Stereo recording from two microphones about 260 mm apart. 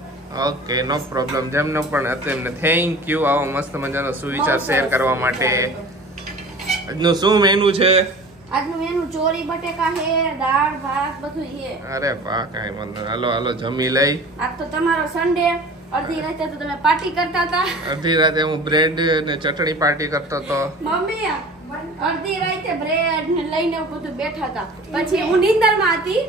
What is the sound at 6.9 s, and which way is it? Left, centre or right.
A man's voice, centre.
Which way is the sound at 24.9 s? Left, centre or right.
Centre.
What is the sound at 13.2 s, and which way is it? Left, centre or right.
A man's voice, centre.